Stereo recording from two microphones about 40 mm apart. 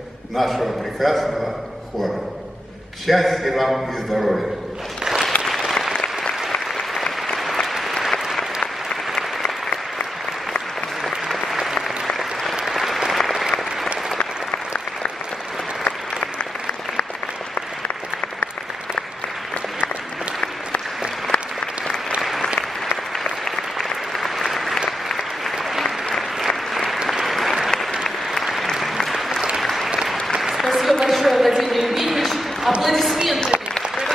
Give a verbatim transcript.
нашего прекрасного хора. Счастья вам и здоровья! Спасибо большое, Владимир Евгеньевич. Аплодисменты.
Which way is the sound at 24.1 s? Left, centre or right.
Centre.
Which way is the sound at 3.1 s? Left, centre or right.
Centre.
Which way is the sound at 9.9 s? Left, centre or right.
Centre.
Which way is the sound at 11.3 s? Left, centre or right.
Centre.